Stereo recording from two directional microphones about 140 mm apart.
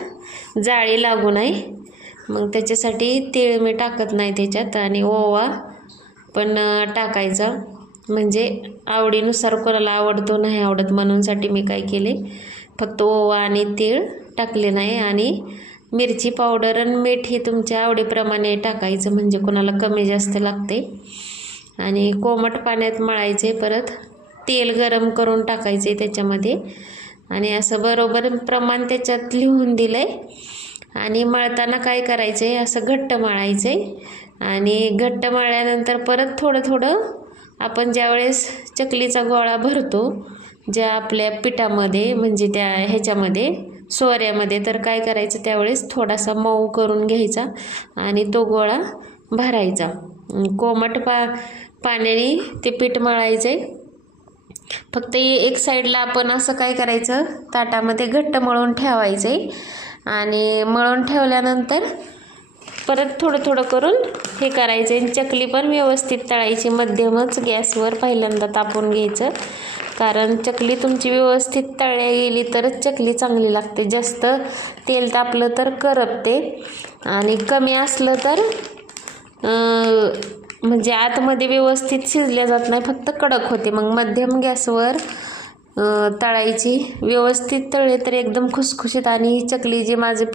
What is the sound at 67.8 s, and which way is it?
A woman's voice, 30° right (ahead or behind).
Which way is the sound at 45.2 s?
50° right (ahead or behind).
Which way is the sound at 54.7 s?
45° right (ahead or behind).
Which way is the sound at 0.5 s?
50° right (ahead or behind).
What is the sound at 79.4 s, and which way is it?
A woman's voice, 35° right (ahead or behind).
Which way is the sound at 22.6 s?
55° right (ahead or behind).